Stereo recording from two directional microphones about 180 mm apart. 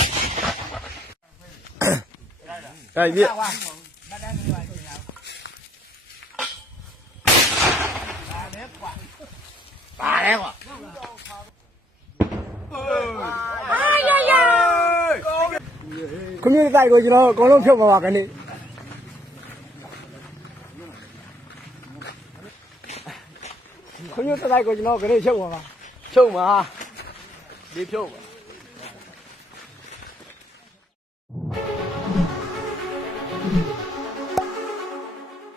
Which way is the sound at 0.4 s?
Centre (ahead or behind).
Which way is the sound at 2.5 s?
10° right (ahead or behind).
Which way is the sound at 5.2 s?
70° left (ahead or behind).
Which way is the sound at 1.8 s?
15° right (ahead or behind).